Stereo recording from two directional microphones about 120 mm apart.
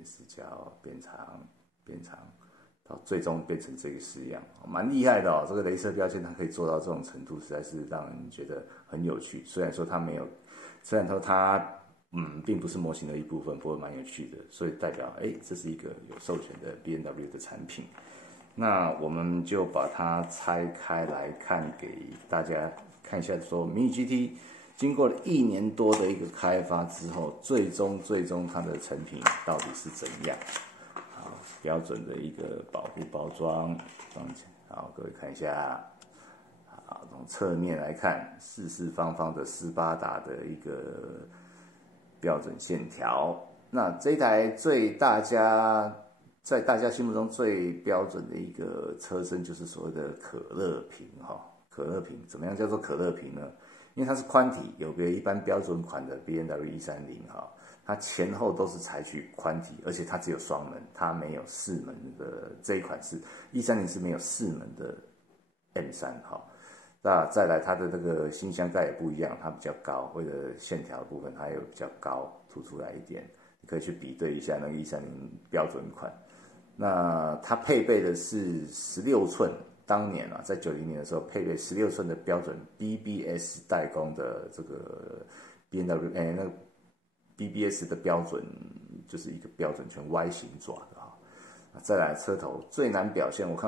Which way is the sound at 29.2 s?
25° right (ahead or behind).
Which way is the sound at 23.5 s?
60° right (ahead or behind).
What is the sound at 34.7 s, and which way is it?
Speech, 30° right (ahead or behind).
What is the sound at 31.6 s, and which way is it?
Speech, 50° right (ahead or behind).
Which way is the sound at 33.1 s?
55° right (ahead or behind).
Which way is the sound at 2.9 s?
35° right (ahead or behind).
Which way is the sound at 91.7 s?
30° right (ahead or behind).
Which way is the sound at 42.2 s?
25° right (ahead or behind).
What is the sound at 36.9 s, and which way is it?
Speech, 25° right (ahead or behind).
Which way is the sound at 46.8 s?
35° right (ahead or behind).